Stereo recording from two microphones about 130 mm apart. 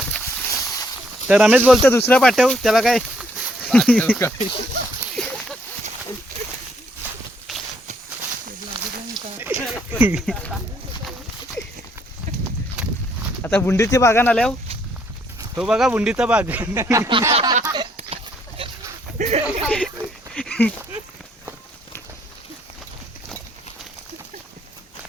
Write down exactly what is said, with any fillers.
तर रमेश बोलतो दुसरा पाठव, त्याला काय आता बुंडीची बागान आल्या हो बघा, बुंडीचा बाग.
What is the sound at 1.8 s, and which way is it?
Speech, 10° left (ahead or behind).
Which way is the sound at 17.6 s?
30° right (ahead or behind).